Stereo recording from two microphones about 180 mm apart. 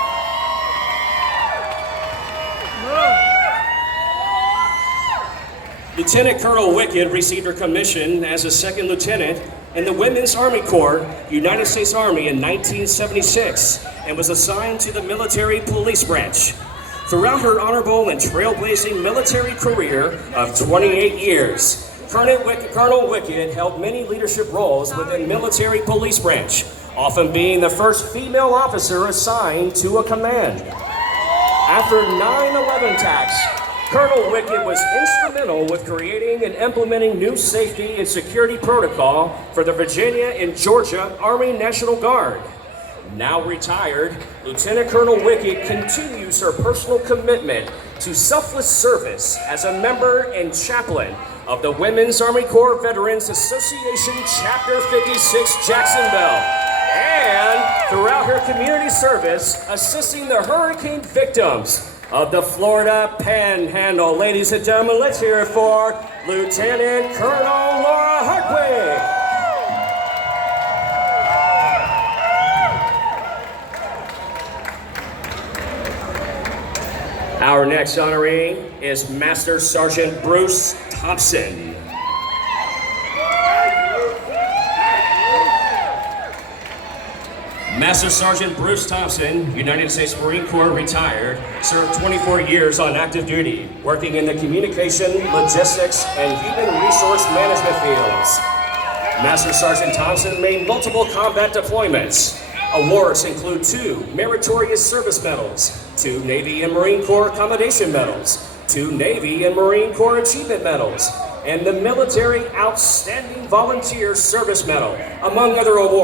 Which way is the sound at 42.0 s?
10° right (ahead or behind).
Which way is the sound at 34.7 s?
Centre (ahead or behind).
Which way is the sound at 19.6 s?
35° right (ahead or behind).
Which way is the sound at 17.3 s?
40° right (ahead or behind).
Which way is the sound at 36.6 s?
20° right (ahead or behind).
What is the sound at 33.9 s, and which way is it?
A man's voice, 25° right (ahead or behind).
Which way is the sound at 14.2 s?
60° right (ahead or behind).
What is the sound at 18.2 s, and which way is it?
Speech, 65° right (ahead or behind).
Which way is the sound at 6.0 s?
40° right (ahead or behind).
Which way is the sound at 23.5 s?
25° right (ahead or behind).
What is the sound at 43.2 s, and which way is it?
A man's voice, 30° right (ahead or behind).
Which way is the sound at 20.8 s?
55° right (ahead or behind).